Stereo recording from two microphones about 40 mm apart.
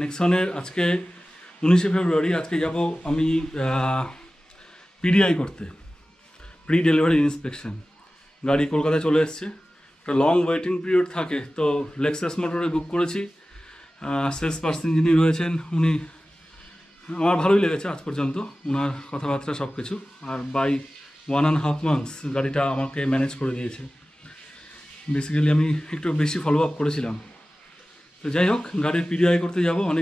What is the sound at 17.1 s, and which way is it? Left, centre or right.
A man's voice, left.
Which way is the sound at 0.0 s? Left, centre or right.
Centre.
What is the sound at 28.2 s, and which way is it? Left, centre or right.
A man's voice, left.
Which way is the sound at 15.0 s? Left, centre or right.
Left.